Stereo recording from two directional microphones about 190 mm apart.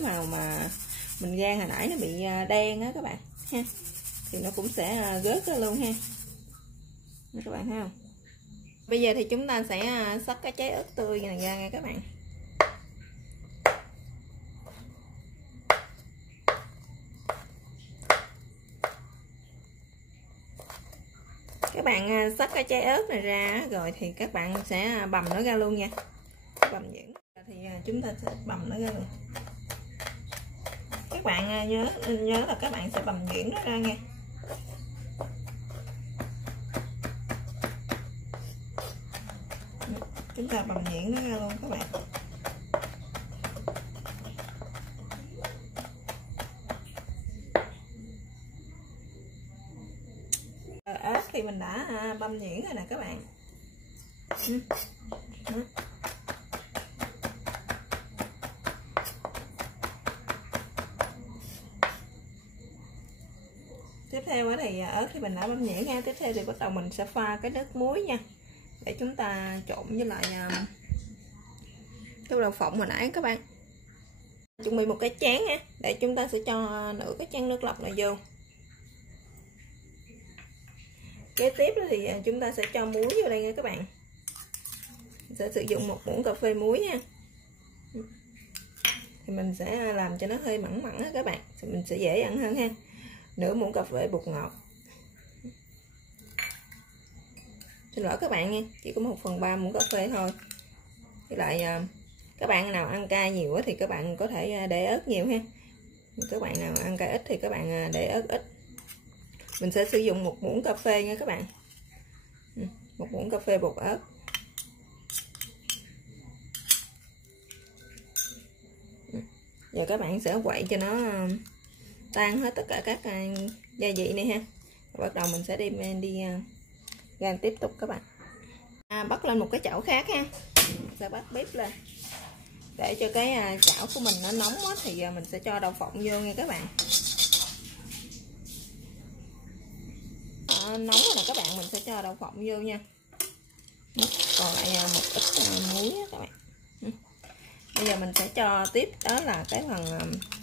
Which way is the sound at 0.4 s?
40° right (ahead or behind).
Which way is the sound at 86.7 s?
50° right (ahead or behind).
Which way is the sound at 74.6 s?
25° right (ahead or behind).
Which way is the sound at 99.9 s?
45° right (ahead or behind).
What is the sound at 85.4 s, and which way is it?
A woman's voice, 45° right (ahead or behind).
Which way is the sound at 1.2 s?
35° right (ahead or behind).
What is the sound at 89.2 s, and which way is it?
A woman's voice, 50° right (ahead or behind).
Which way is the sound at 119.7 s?
25° right (ahead or behind).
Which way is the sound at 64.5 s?
30° right (ahead or behind).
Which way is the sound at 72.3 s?
50° right (ahead or behind).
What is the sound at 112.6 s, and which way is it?
A woman's voice, 35° right (ahead or behind).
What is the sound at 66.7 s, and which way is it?
Speech, 40° right (ahead or behind).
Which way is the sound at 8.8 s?
40° right (ahead or behind).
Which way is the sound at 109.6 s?
40° right (ahead or behind).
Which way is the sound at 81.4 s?
55° right (ahead or behind).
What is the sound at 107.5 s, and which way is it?
Speech, 40° right (ahead or behind).